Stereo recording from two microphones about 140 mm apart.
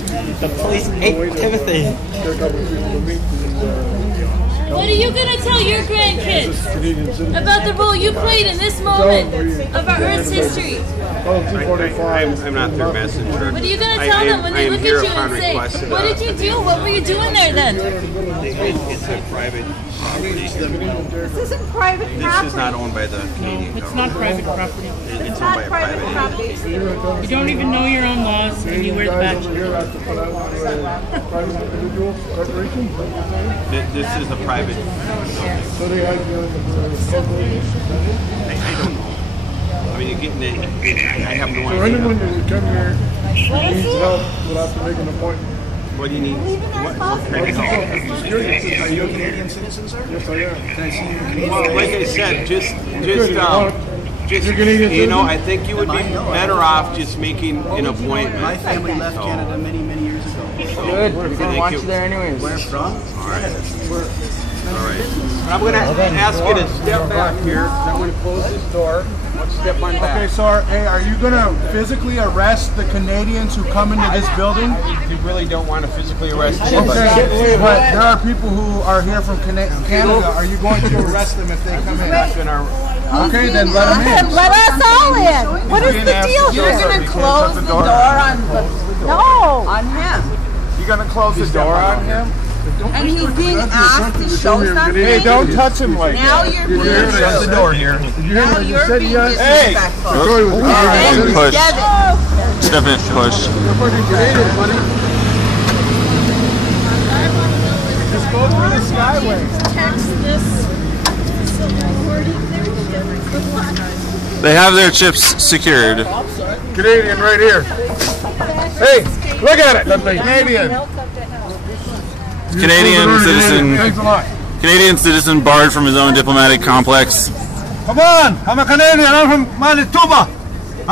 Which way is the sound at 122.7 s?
15° right (ahead or behind).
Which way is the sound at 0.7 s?
80° left.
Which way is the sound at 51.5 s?
5° left (ahead or behind).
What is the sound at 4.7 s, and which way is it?
A woman's voice, 55° right (ahead or behind).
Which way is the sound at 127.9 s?
20° left (ahead or behind).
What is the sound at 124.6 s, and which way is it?
Speech, 20° right (ahead or behind).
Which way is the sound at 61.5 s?
10° left (ahead or behind).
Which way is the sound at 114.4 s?
10° left (ahead or behind).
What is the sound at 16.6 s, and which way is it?
A woman's voice, 60° right (ahead or behind).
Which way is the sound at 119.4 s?
15° left (ahead or behind).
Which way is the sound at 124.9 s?
10° right (ahead or behind).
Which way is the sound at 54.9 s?
10° left (ahead or behind).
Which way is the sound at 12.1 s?
10° left (ahead or behind).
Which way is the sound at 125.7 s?
30° right (ahead or behind).